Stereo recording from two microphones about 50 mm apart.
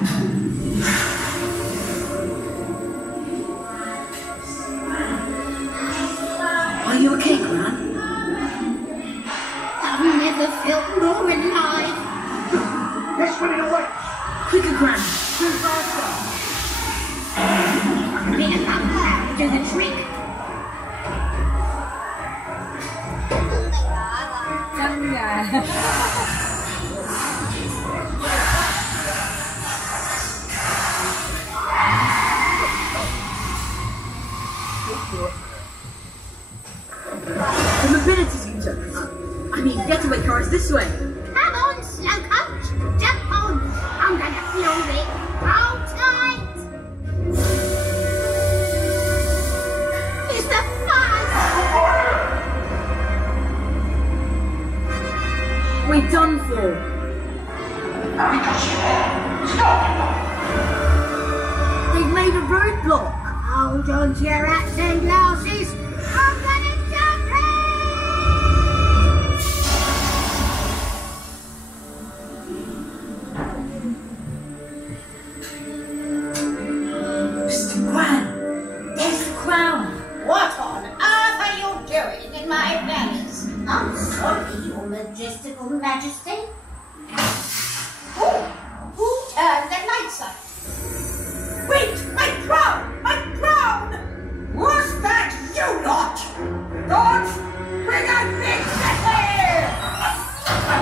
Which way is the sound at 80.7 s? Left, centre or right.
Centre.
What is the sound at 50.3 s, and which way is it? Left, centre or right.
Music, right.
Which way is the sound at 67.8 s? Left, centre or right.
Right.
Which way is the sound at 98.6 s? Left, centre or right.
Centre.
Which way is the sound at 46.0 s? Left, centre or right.
Right.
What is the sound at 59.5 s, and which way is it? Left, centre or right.
Music, centre.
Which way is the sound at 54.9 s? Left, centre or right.
Right.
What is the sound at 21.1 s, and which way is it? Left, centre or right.
Music, centre.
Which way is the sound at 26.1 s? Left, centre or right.
Centre.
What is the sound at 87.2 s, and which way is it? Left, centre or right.
Vehicle, centre.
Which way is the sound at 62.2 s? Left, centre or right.
Right.